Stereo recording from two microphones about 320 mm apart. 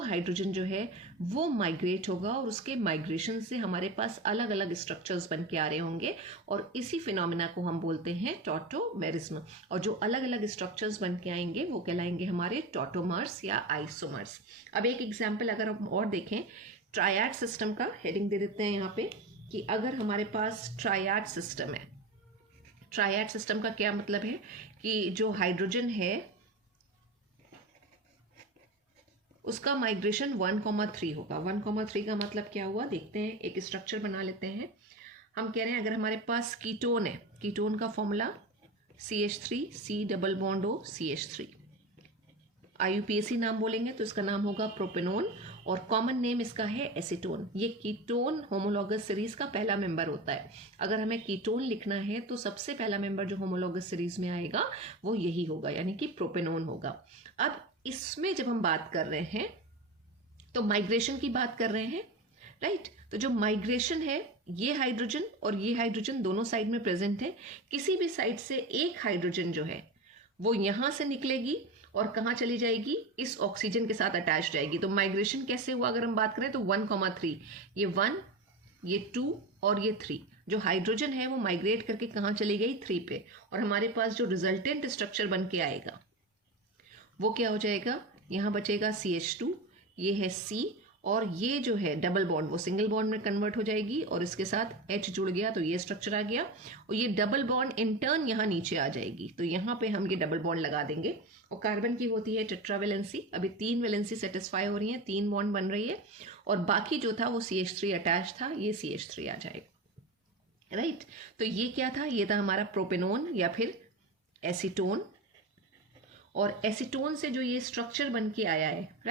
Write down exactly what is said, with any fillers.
Hydrogen जो है वो माइग्रेट होगा और उसके माइग्रेशन से हमारे पास अलग अलग स्ट्रक्चर्स बन के आ रहे होंगे और इसी फिनोमेना को हम बोलते हैं टॉटोमेरिज्म। और जो अलग अलग स्ट्रक्चर्स बन के आएंगे वो कहलाएंगे हमारे टॉटोमर्स या आइसोमर्स। अब एक एग्जाम्पल अगर हम और देखें ट्रायड सिस्टम का, हेडिंग दे देते हैं यहाँ पे कि अगर हमारे पास ट्रायड सिस्टम है, ट्रायड सिस्टम का क्या मतलब है कि जो हाइड्रोजन है उसका माइग्रेशन वन कॉमा थ्री होगा। वन कॉमा थ्री का मतलब क्या हुआ, देखते हैं, एक स्ट्रक्चर बना लेते हैं। हम कह रहे हैं अगर हमारे पास कीटोन है, कीटोन का formula C H three C double bond O C H three, I U P A सी नाम बोलेंगे तो इसका नाम होगा प्रोपेनोन और कॉमन नेम इसका है एसीटोन। ये कीटोन होमोलॉगस सीरीज का पहला मेंबर होता है। अगर हमें कीटोन लिखना है तो सबसे पहला मेंबर जो होमोलॉगस सीरीज में आएगा वो यही होगा, यानी कि प्रोपेनोन होगा। अब इसमें जब हम बात कर रहे हैं तो माइग्रेशन की बात कर रहे हैं, राइट। तो जो माइग्रेशन है, ये हाइड्रोजन और ये हाइड्रोजन दोनों साइड में प्रेजेंट है। किसी भी साइड से एक हाइड्रोजन जो है वो यहां से निकलेगी और कहाँ चली जाएगी, इस ऑक्सीजन के साथ अटैच जाएगी। तो माइग्रेशन कैसे हुआ अगर हम बात करें तो वन कॉमा थ्री, ये वन, ये टू और ये थ्री, जो हाइड्रोजन है वो माइग्रेट करके कहाँ चली गई, थ्री पे। और हमारे पास जो रिजल्टेंट स्ट्रक्चर बन के आएगा वो क्या हो जाएगा, यहाँ बचेगा सी एच टू, ये है C और ये जो है डबल बॉन्ड वो सिंगल बॉन्ड में कन्वर्ट हो जाएगी और इसके साथ H जुड़ गया तो ये स्ट्रक्चर आ गया और ये डबल बॉन्ड इन टर्न यहाँ नीचे आ जाएगी। तो यहाँ पे हम ये डबल बॉन्ड लगा देंगे और कार्बन की होती है टेट्रावेलेंसी। अभी तीन वैलेंसी सेटिस्फाई हो रही है, तीन बॉन्ड बन रही है और बाकी जो था वो सी एच थ्री अटैच था, ये सी एच थ्री आ जाएगा, राइट। तो ये क्या था, ये था हमारा प्रोपेनोन या फिर एसीटोन और एसीटोन से जो ये स्ट्रक्चर बन के आया है,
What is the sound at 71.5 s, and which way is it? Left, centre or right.
Speech, right.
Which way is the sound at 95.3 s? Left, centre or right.
Right.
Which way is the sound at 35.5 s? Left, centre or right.
Right.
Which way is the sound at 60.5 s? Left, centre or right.
Right.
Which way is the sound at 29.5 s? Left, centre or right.
Right.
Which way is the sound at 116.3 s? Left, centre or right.
Right.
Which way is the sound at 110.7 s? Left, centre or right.
Right.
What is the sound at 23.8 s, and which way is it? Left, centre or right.
Speech, right.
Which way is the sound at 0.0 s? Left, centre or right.
Centre.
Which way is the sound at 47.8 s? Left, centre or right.
Centre.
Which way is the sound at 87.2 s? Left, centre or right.
Right.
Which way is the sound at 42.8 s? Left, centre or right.
Right.